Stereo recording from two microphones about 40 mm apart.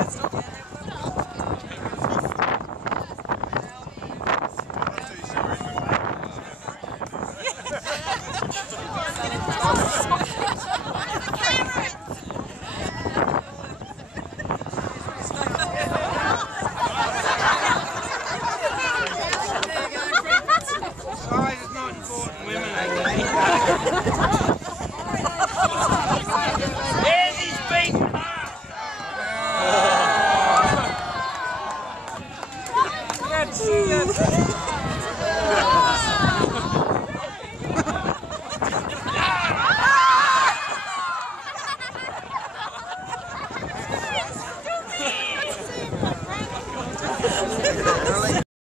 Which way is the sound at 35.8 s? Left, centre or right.
Left.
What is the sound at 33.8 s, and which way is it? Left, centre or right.
Speech, left.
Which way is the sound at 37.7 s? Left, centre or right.
Centre.